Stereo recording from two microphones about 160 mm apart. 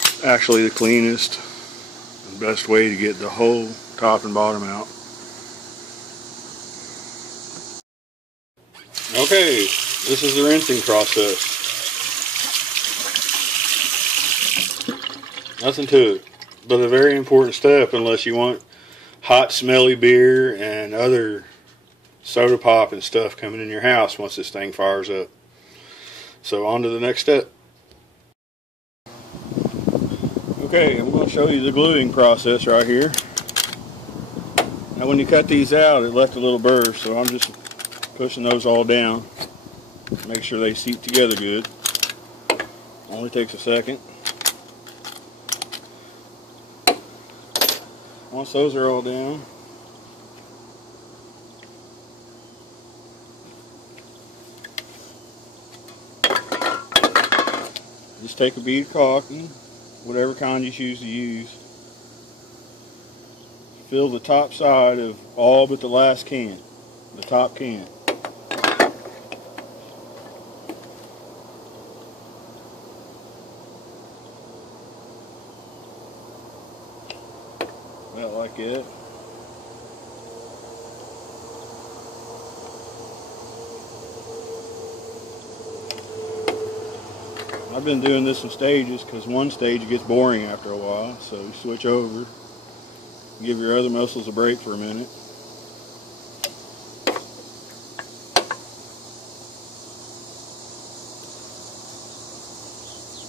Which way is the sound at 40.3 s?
45° left (ahead or behind).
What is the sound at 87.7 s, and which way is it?
Speech, 40° left (ahead or behind).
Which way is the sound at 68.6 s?
15° left (ahead or behind).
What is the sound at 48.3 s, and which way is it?
Speech, 40° left (ahead or behind).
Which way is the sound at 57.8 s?
50° left (ahead or behind).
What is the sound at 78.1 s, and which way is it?
Bee, 45° left (ahead or behind).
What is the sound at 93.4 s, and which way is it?
Speech, 45° left (ahead or behind).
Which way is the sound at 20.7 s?
5° right (ahead or behind).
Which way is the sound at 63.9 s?
45° left (ahead or behind).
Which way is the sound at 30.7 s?
45° left (ahead or behind).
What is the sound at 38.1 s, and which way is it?
Speech, 50° left (ahead or behind).